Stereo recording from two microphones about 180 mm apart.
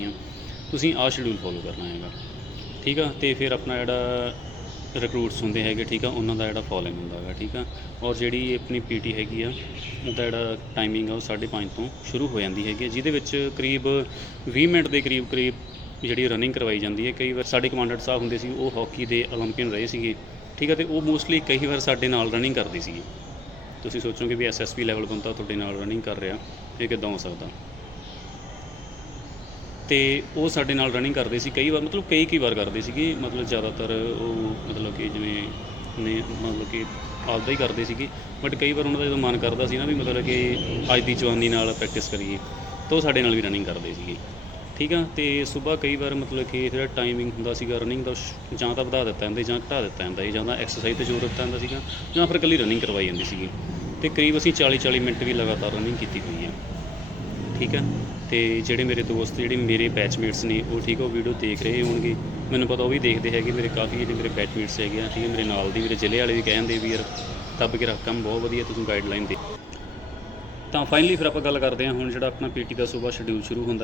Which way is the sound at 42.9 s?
15° right (ahead or behind).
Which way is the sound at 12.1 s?
15° right (ahead or behind).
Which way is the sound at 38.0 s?
70° right (ahead or behind).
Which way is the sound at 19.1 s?
15° right (ahead or behind).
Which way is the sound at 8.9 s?
65° right (ahead or behind).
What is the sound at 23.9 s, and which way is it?
Speech, 15° right (ahead or behind).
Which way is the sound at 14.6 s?
15° right (ahead or behind).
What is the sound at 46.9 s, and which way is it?
Speech, 20° right (ahead or behind).